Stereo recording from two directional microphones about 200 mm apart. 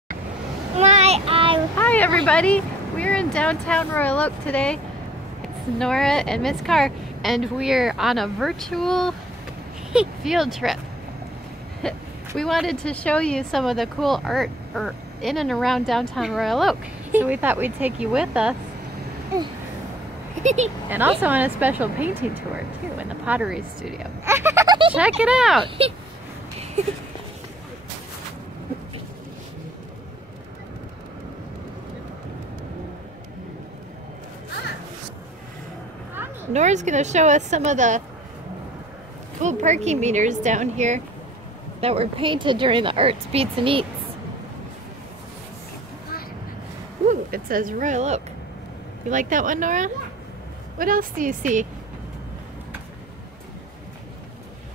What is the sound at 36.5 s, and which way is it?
A woman's voice, 35° right (ahead or behind).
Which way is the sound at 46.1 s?
50° left (ahead or behind).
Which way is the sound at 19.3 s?
15° right (ahead or behind).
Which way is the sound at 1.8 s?
10° left (ahead or behind).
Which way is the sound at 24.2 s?
15° right (ahead or behind).